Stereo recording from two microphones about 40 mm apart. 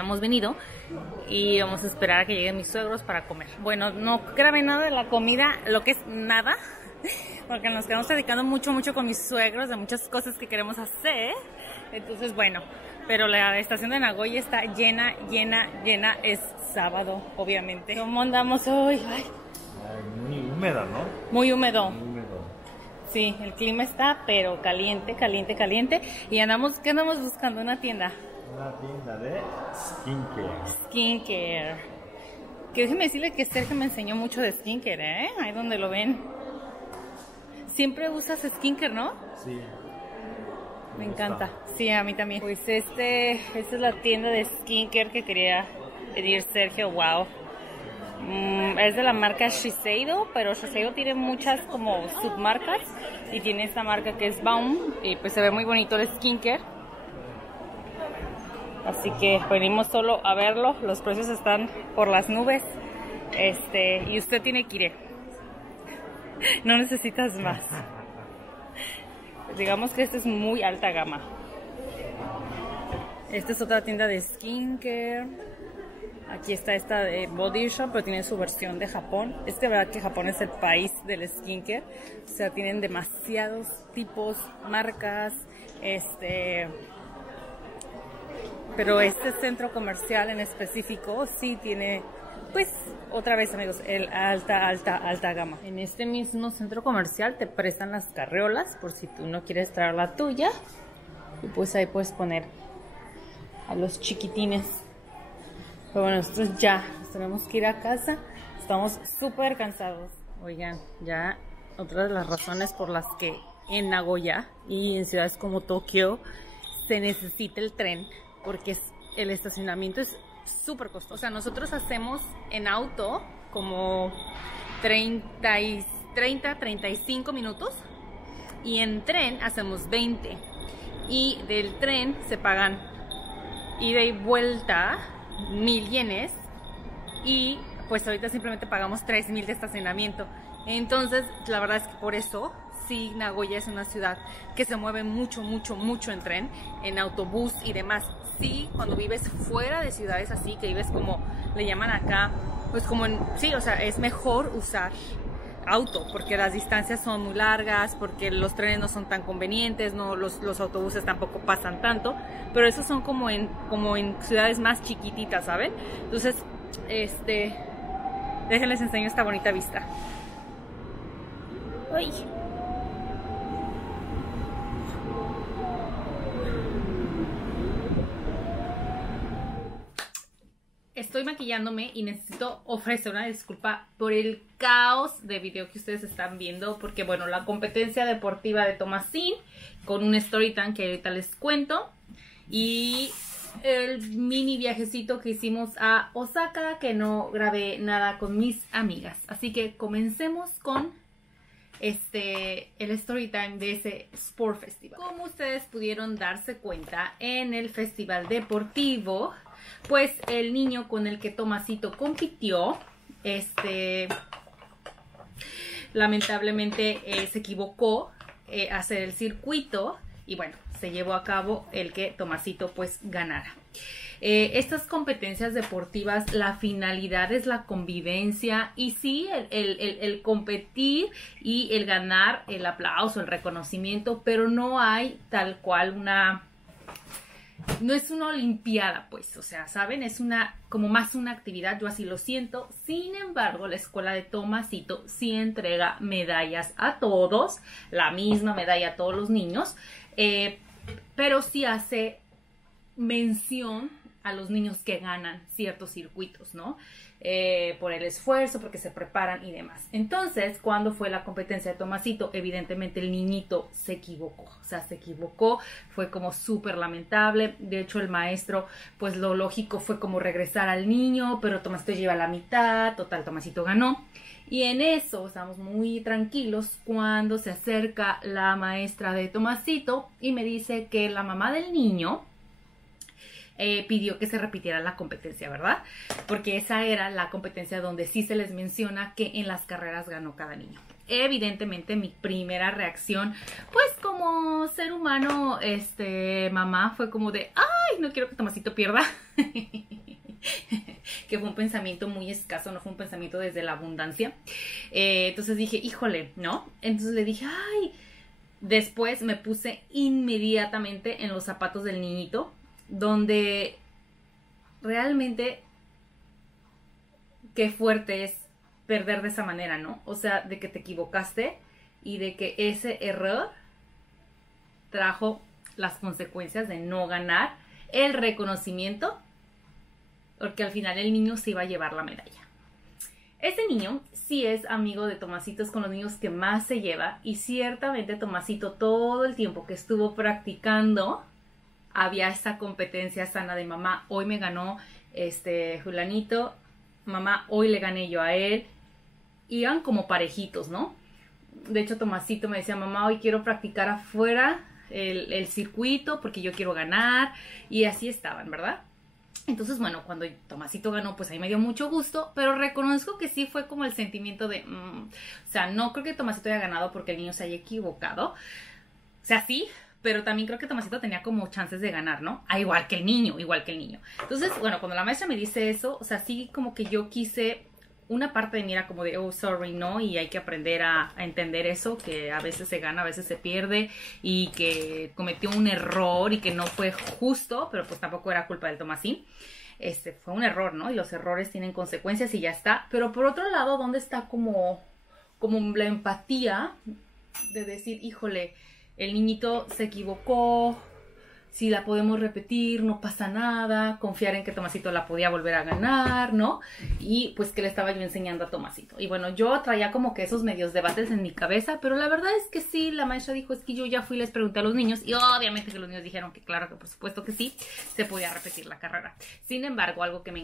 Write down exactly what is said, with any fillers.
hemos venido y vamos a esperar a que lleguen mis suegros para comer. Bueno, no grabé nada de la comida, lo que es nada, porque nos quedamos dedicando mucho, mucho con mis suegros de muchas cosas que queremos hacer. Entonces, bueno, pero la estación de Nagoya está llena, llena, llena. Es sábado, obviamente. ¿Cómo andamos hoy? Ay. Muy húmeda, ¿no? Muy húmedo. Muy húmedo. Sí, el clima está, pero caliente, caliente, caliente. Y andamos, ¿qué andamos buscando? Una tienda. Una tienda de skincare. Skincare. Que déjenme decirle que Sergio me enseñó mucho de skincare, ¿eh? Ahí donde lo ven. Siempre usas skincare, ¿no? Sí. Me, me encanta. Sí, a mí también. Pues este, esta es la tienda de skincare que quería pedir Sergio. Wow. Mm, es de la marca Shiseido, pero Shiseido tiene muchas como submarcas. Y tiene esta marca que es Baum. Y pues se ve muy bonito el skincare. Así que venimos solo a verlo. Los precios están por las nubes. Este, y usted tiene que ir. No necesitas más. Digamos que esta es muy alta gama. Esta es otra tienda de skincare. Aquí está esta de Body Shop, pero tiene su versión de Japón. Es que verdad que Japón es el país del skincare. O sea, tienen demasiados tipos, marcas. Este... Pero este centro comercial en específico sí tiene, pues, otra vez amigos, el alta, alta, alta gama. En este mismo centro comercial te prestan las carriolas por si tú no quieres traer la tuya. Y pues ahí puedes poner a los chiquitines. Pero bueno, nosotros ya nos tenemos que ir a casa. Estamos súper cansados. Oigan, ya otra de las razones por las que en Nagoya y en ciudades como Tokio se necesita el tren. Porque es, el estacionamiento es súper costoso. O sea, nosotros hacemos en auto como treinta, treinta y cinco minutos. Y en tren hacemos veinte. Y del tren se pagan ida y vuelta mil yenes. Y pues ahorita simplemente pagamos tres mil de estacionamiento. Entonces, la verdad es que por eso... Sí, Nagoya es una ciudad que se mueve mucho, mucho, mucho en tren, en autobús y demás. Sí, cuando vives fuera de ciudades así, que vives como le llaman acá, pues como en, sí, o sea, es mejor usar auto, porque las distancias son muy largas, porque los trenes no son tan convenientes, no, los, los autobuses tampoco pasan tanto, pero esos son como en, como en ciudades más chiquititas, ¿saben? Entonces, este, déjenles enseño esta bonita vista. ¡Ay! Estoy maquillándome y necesito ofrecer una disculpa por el caos de video que ustedes están viendo. Porque bueno, la competencia deportiva de Tomasín con un story time que ahorita les cuento. Y el mini viajecito que hicimos a Osaka, que no grabé nada con mis amigas. Así que comencemos con este el story time de ese Sport Festival. Como ustedes pudieron darse cuenta, en el festival deportivo, pues el niño con el que Tomasito compitió, este, Lamentablemente eh, se equivocó eh, hacer el circuito y bueno, se llevó a cabo el que Tomasito pues ganara. Eh, estas competencias deportivas, la finalidad es la convivencia y sí, el, el, el, el competir y el ganar el aplauso, el reconocimiento, pero no hay tal cual una, no es una olimpiada pues, o sea, ¿saben? Es una, como más una actividad, yo así lo siento. Sin embargo, la escuela de Tomasito sí entrega medallas a todos, la misma medalla a todos los niños, eh, pero sí hace mención a los niños que ganan ciertos circuitos, ¿no? Eh, por el esfuerzo, porque se preparan y demás. Entonces, cuando fue la competencia de Tomasito, evidentemente el niñito se equivocó, o sea, se equivocó, fue como súper lamentable. De hecho, el maestro, pues lo lógico fue como regresar al niño, pero Tomasito lleva la mitad, total, Tomasito ganó. Y en eso estamos muy tranquilos cuando se acerca la maestra de Tomasito y me dice que la mamá del niño Eh, pidió que se repitiera la competencia, ¿verdad? Porque esa era la competencia donde sí se les menciona que en las carreras ganó cada niño. Evidentemente mi primera reacción, pues como ser humano, este, mamá, fue como de, ay, no quiero que Tomasito pierda. Que fue un pensamiento muy escaso, no fue un pensamiento desde la abundancia. Eh, entonces dije, híjole, ¿no? Entonces le dije, ay, después me puse inmediatamente en los zapatos del niñito, donde realmente qué fuerte es perder de esa manera, ¿no? O sea, de que te equivocaste y de que ese error trajo las consecuencias de no ganar el reconocimiento, porque al final el niño se iba a llevar la medalla. Este niño sí es amigo de Tomasito, es con los niños que más se lleva, y ciertamente Tomasito todo el tiempo que estuvo practicando había esa competencia sana de mamá, hoy me ganó este Julanito, mamá, hoy le gané yo a él. Iban como parejitos, ¿no? De hecho, Tomasito me decía, mamá, hoy quiero practicar afuera el, el circuito porque yo quiero ganar. Y así estaban, ¿verdad? Entonces, bueno, cuando Tomasito ganó, pues ahí me dio mucho gusto, pero reconozco que sí fue como el sentimiento de, mmm, o sea, no creo que Tomasito haya ganado porque el niño se haya equivocado. O sea, sí, pero también creo que Tomasito tenía como chances de ganar, ¿no? Ah, igual que el niño, igual que el niño. Entonces, bueno, cuando la maestra me dice eso, o sea, sí como que yo quise, una parte de mí era como de, oh, sorry, no, y hay que aprender a, a entender eso, que a veces se gana, a veces se pierde, y que cometió un error y que no fue justo, pero pues tampoco era culpa del Tomasín. Este, fue un error, ¿no? Y los errores tienen consecuencias y ya está. Pero por otro lado, ¿dónde está como, como la empatía de decir, híjole, el niñito se equivocó, si la podemos repetir, no pasa nada, confiar en que Tomasito la podía volver a ganar, ¿no? Y pues que le estaba yo enseñando a Tomasito. Y bueno, yo traía como que esos medios debates en mi cabeza, pero la verdad es que sí, la maestra dijo, es que yo ya fui y les pregunté a los niños, y obviamente que los niños dijeron que claro, que por supuesto que sí, se podía repetir la carrera. Sin embargo, algo que me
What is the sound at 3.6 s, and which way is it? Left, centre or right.
A woman's voice, left.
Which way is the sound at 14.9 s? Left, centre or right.
Left.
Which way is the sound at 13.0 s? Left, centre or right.
Left.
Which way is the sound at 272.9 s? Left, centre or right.
Centre.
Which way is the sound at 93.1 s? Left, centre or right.
Left.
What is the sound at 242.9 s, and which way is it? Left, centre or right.
Speech, left.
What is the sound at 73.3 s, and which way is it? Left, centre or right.
A woman's voice, left.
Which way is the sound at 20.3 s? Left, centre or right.
Centre.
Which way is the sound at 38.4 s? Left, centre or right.
Left.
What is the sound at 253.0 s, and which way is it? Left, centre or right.
Speech, left.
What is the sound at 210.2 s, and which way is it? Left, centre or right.
Speech, centre.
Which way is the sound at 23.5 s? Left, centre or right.
Left.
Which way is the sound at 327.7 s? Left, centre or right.
Centre.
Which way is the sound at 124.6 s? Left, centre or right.
Left.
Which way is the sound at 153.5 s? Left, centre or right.
Left.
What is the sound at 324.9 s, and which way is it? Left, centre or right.
Speech, centre.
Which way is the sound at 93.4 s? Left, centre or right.
Left.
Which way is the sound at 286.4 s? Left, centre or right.
Left.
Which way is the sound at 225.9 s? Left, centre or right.
Centre.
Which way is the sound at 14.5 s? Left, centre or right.
Left.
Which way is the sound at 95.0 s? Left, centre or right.
Left.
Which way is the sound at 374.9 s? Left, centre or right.
Centre.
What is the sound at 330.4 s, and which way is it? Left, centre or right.
Speech, centre.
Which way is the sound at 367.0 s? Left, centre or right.
Left.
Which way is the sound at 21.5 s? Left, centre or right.
Left.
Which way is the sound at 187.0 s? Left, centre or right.
Centre.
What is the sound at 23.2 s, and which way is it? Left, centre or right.
Speech, left.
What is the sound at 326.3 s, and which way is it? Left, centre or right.
Speech, centre.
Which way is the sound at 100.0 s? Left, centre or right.
Left.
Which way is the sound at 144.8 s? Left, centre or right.
Left.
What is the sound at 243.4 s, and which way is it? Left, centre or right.
Speech, centre.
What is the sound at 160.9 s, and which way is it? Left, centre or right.
A woman's voice, left.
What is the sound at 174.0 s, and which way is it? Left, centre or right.
Train, centre.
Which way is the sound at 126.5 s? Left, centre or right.
Left.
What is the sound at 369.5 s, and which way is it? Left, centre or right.
A woman's voice, left.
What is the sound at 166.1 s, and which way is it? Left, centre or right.
A woman's voice, left.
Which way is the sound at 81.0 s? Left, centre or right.
Left.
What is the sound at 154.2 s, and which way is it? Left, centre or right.
A woman's voice, left.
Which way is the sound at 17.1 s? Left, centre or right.
Left.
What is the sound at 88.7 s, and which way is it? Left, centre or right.
A woman's voice, left.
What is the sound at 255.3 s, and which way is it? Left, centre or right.
Speech, centre.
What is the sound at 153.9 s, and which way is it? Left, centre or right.
A woman's voice, centre.